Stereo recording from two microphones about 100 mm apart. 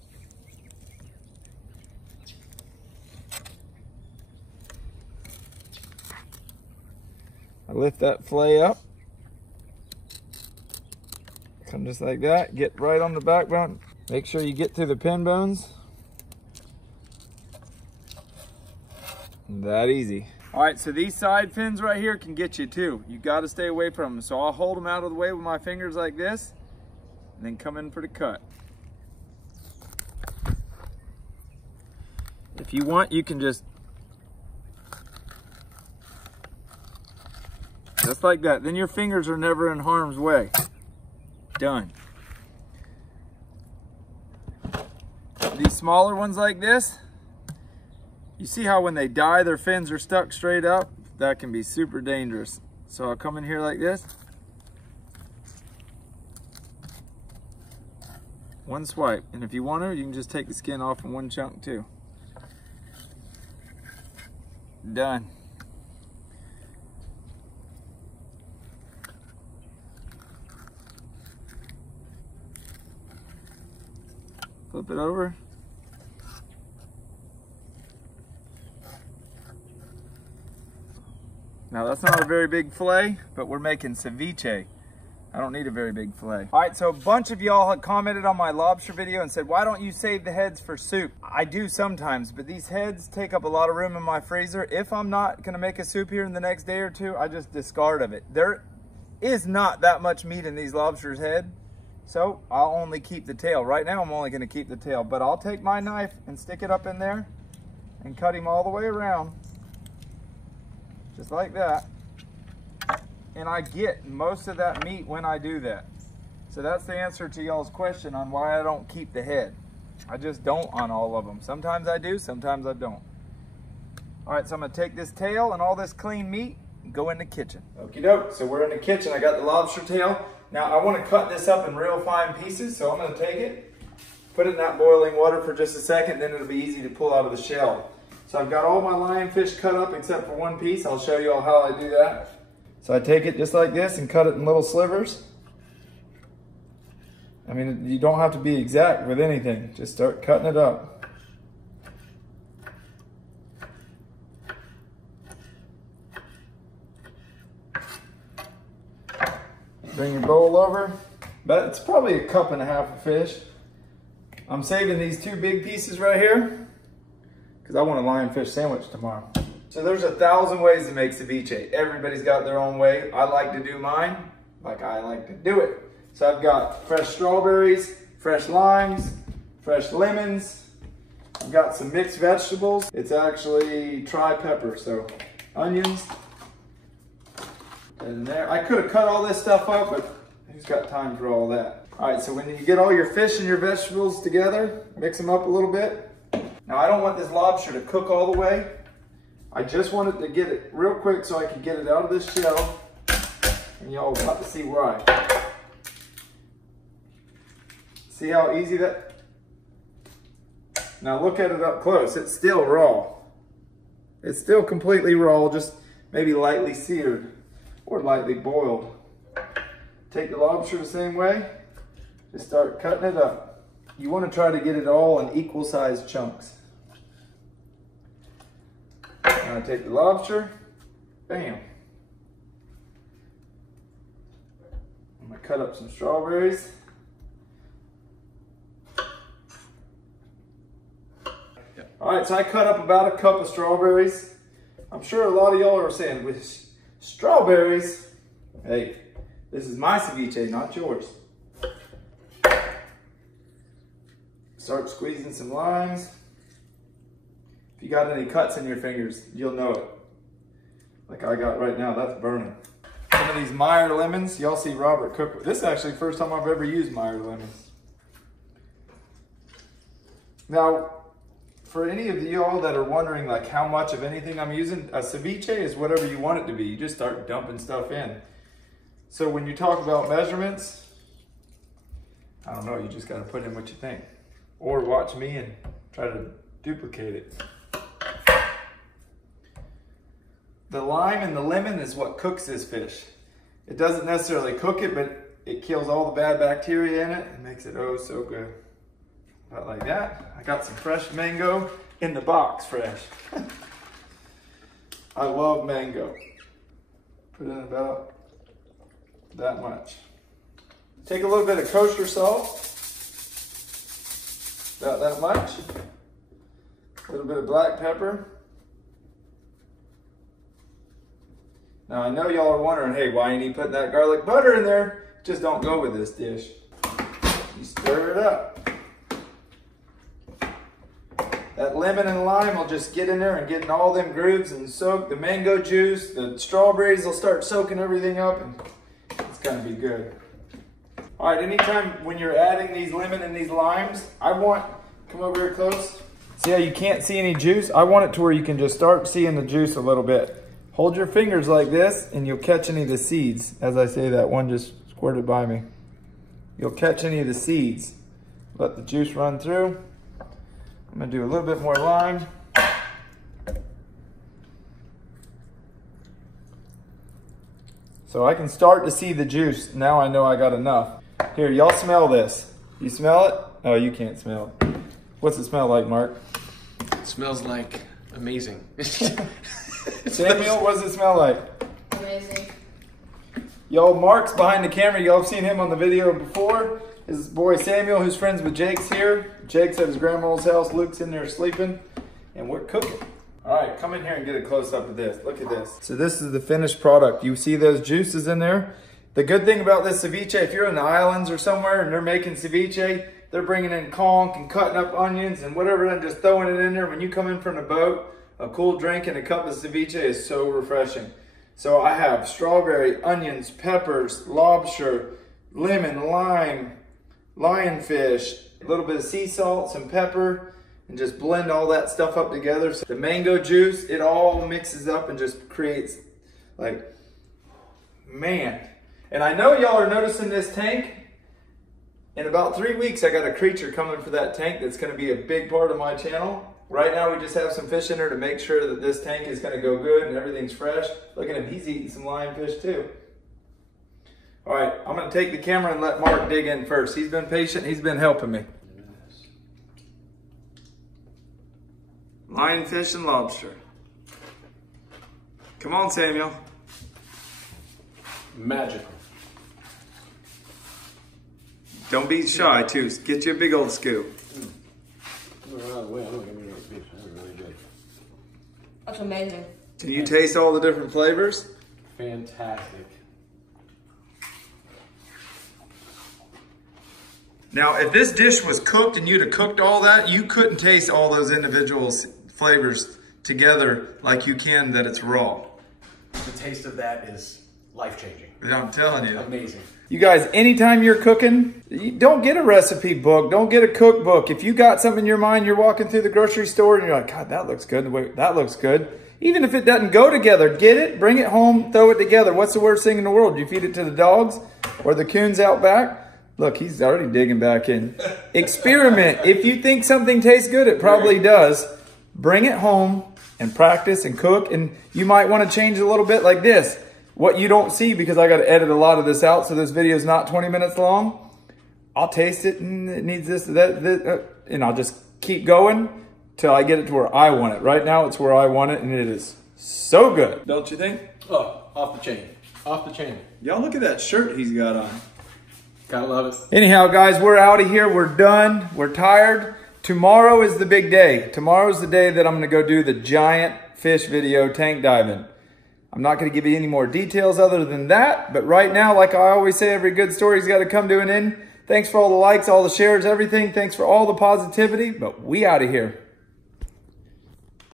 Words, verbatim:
I lift that fillet up. Come just like that. Get right on the backbone. Make sure you get through the pin bones. That easy. All right, so these side fins right here can get you too. You got to stay away from them. So I'll hold them out of the way with my fingers like this, and then come in for the cut. If you want, you can just, just like that. Then your fingers are never in harm's way. Done. These smaller ones like this, you see how when they die, their fins are stuck straight up? That can be super dangerous. So I'll come in here like this. One swipe. And if you want to, you can just take the skin off in one chunk too. Done. Flip it over. Now that's not a very big fillet, but we're making ceviche. I don't need a very big fillet. All right, so a bunch of y'all had commented on my lobster video and said, why don't you save the heads for soup? I do sometimes, but these heads take up a lot of room in my freezer. If I'm not gonna make a soup here in the next day or two, I just discard of it. There is not that much meat in these lobsters' head, so I'll only keep the tail. Right now, I'm only gonna keep the tail, but I'll take my knife and stick it up in there and cut him all the way around. Just like that. And I get most of that meat when I do that. So that's the answer to y'all's question on why I don't keep the head. I just don't on all of them. Sometimes I do, sometimes I don't. All right, so I'm gonna take this tail and all this clean meat and go in the kitchen. Okie doke, so we're in the kitchen. I got the lobster tail. Now I wanna cut this up in real fine pieces, so I'm gonna take it, put it in that boiling water for just a second, then it'll be easy to pull out of the shell. So I've got all my lionfish cut up except for one piece. I'll show you all how I do that. So I take it just like this and cut it in little slivers. I mean, you don't have to be exact with anything. Just start cutting it up. Bring your bowl over. But it's probably a cup and a half of fish. I'm saving these two big pieces right here because I want a lionfish sandwich tomorrow. So there's a thousand ways to make ceviche. Everybody's got their own way. I like to do mine like I like to do it. So I've got fresh strawberries, fresh limes, fresh lemons. I've got some mixed vegetables. It's actually tri-pepper, so onions. And there, I could have cut all this stuff up, but who's got time for all that? All right, so when you get all your fish and your vegetables together, mix them up a little bit. Now I don't want this lobster to cook all the way. I just wanted to get it real quick so I could get it out of this shell, and y'all will have to see why. See how easy that? Now look at it up close. It's still raw. It's still completely raw, just maybe lightly seared or lightly boiled. Take the lobster the same way. Just start cutting it up. You want to try to get it all in equal sized chunks. Now I take the lobster, bam. I'm gonna cut up some strawberries. All right, so I cut up about a cup of strawberries. I'm sure a lot of y'all are saying, with strawberries, hey, this is my ceviche, not yours. Start squeezing some limes. If you got any cuts in your fingers, you'll know it. Like I got right now, that's burning. Some of these Meyer lemons, y'all see Robert cook with. This is actually the first time I've ever used Meyer lemons. Now, for any of y'all that are wondering like how much of anything I'm using, a ceviche is whatever you want it to be. You just start dumping stuff in. So when you talk about measurements, I don't know, you just gotta put in what you think. Or watch me and try to duplicate it. The lime and the lemon is what cooks this fish. It doesn't necessarily cook it, but it kills all the bad bacteria in it and makes it oh so good. About like that. I got some fresh mango in the box, fresh. I love mango. Put in about that much. Take a little bit of kosher salt. About that much. A little bit of black pepper. Now I know y'all are wondering, hey, why ain't he putting that garlic butter in there? Just don't go with this dish. You stir it up. That lemon and lime will just get in there and get in all them grooves and soak. The mango juice, the strawberries will start soaking everything up, and it's gonna be good. All right, anytime when you're adding these lemon and these limes, I want, come over here close. See how you can't see any juice? I want it to where you can just start seeing the juice a little bit. Hold your fingers like this and you'll catch any of the seeds. As I say that, one just squirted by me. You'll catch any of the seeds. Let the juice run through. I'm gonna do a little bit more lime. So I can start to see the juice. Now I know I got enough. Here, y'all smell this. You smell it? Oh, you can't smell it. What's it smell like, Mark? It smells like amazing. Samuel, what does it smell like? Amazing. Yo, Mark's behind the camera. Y'all have seen him on the video before. His boy Samuel, who's friends with Jake's here. Jake's at his grandma's house. Luke's in there sleeping. And we're cooking. All right, come in here and get a close-up of this. Look at this. So this is the finished product. You see those juices in there? The good thing about this ceviche, if you're in the islands or somewhere and they're making ceviche, they're bringing in conch and cutting up onions and whatever and just throwing it in there. When you come in from the boat, a cool drink and a cup of ceviche is so refreshing. So I have strawberry, onions, peppers, lobster, lemon, lime, lionfish, a little bit of sea salt, some pepper, and just blend all that stuff up together. So the mango juice, it all mixes up and just creates like, man. And I know y'all are noticing this tank. In about three weeks, I got a creature coming for that tank that's gonna be a big part of my channel. Right now, we just have some fish in there to make sure that this tank is gonna go good and everything's fresh. Look at him, he's eating some lionfish too. All right, I'm gonna take the camera and let Mark dig in first. He's been patient, he's been helping me. Lionfish and lobster. Come on, Samuel. Magical. Don't be shy, too. Get you a big old scoop. That's amazing. Can you taste all the different flavors? Fantastic. Now, if this dish was cooked and you'd have cooked all that, you couldn't taste all those individual flavors together like you can that it's raw. The taste of that is life-changing. I'm telling you. Amazing. You guys, anytime you're cooking, you don't get a recipe book. Don't get a cookbook. If you got something in your mind, you're walking through the grocery store and you're like, God, that looks good. Wait, that looks good. Even if it doesn't go together, get it, bring it home, throw it together. What's the worst thing in the world? You feed it to the dogs or the coons out back? Look, he's already digging back in. Experiment. If you think something tastes good, it probably does. Bring it home and practice and cook. And you might want to change a little bit like this. What you don't see, because I got to edit a lot of this out so this video is not twenty minutes long. I'll taste it and it needs this, that, that, uh, and I'll just keep going till I get it to where I want it. Right now, it's where I want it, and it is so good. Don't you think? Oh, off the chain. Off the chain. Y'all look at that shirt he's got on. Gotta love it. Anyhow, guys, we're out of here. We're done. We're tired. Tomorrow is the big day. Tomorrow's the day that I'm going to go do the giant fish video tank diving. I'm not going to give you any more details other than that. But right now, like I always say, every good story's got to come to an end. Thanks for all the likes, all the shares, everything. Thanks for all the positivity. But we out of here.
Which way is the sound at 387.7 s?
Centre (ahead or behind).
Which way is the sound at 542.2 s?
35° left (ahead or behind).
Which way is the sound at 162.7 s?
10° left (ahead or behind).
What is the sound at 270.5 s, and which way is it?
Speech, centre (ahead or behind).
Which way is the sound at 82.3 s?
15° left (ahead or behind).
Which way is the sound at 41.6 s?
10° left (ahead or behind).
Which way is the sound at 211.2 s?
20° left (ahead or behind).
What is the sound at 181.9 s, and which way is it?
Speech, 20° left (ahead or behind).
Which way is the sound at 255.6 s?
25° left (ahead or behind).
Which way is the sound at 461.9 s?
25° left (ahead or behind).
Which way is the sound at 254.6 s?
25° left (ahead or behind).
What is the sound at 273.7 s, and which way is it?
Speech, 35° right (ahead or behind).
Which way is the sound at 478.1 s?
25° right (ahead or behind).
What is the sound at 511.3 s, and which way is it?
A man's voice, 30° left (ahead or behind).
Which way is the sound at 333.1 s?
5° right (ahead or behind).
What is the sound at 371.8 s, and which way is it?
A man's voice, 15° right (ahead or behind).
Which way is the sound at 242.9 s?
15° left (ahead or behind).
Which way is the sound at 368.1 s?
10° right (ahead or behind).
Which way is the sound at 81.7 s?
25° left (ahead or behind).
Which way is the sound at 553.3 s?
45° left (ahead or behind).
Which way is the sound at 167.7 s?
30° left (ahead or behind).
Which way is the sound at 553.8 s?
30° left (ahead or behind).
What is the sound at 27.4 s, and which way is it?
Speech, 10° left (ahead or behind).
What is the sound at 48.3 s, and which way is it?
Speech, 10° left (ahead or behind).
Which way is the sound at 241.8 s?
10° left (ahead or behind).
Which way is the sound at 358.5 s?
15° right (ahead or behind).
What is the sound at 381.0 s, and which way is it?
A man's voice, 5° right (ahead or behind).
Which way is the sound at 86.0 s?
20° left (ahead or behind).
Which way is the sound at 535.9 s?
35° left (ahead or behind).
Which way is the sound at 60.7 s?
5° left (ahead or behind).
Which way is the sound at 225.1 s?
30° left (ahead or behind).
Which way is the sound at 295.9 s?
Centre (ahead or behind).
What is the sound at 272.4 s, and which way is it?
Speech, 5° left (ahead or behind).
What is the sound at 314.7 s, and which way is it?
A man's voice, 5° right (ahead or behind).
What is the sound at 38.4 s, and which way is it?
Speech, 15° left (ahead or behind).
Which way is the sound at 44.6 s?
25° right (ahead or behind).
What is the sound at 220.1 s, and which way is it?
Speech, 10° left (ahead or behind).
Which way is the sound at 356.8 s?
20° right (ahead or behind).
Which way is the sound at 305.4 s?
Centre (ahead or behind).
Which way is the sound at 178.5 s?
15° right (ahead or behind).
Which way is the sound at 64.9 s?
15° left (ahead or behind).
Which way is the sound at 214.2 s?
20° left (ahead or behind).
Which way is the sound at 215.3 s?
35° left (ahead or behind).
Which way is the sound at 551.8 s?
25° left (ahead or behind).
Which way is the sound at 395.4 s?
5° left (ahead or behind).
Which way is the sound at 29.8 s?
15° left (ahead or behind).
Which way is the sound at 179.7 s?
5° left (ahead or behind).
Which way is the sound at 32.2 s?
15° left (ahead or behind).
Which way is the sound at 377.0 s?
10° left (ahead or behind).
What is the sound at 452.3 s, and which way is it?
Speech, 30° left (ahead or behind).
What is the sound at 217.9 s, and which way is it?
Speech, centre (ahead or behind).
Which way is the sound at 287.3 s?
15° left (ahead or behind).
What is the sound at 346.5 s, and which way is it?
Speech, 15° right (ahead or behind).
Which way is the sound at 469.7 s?
35° left (ahead or behind).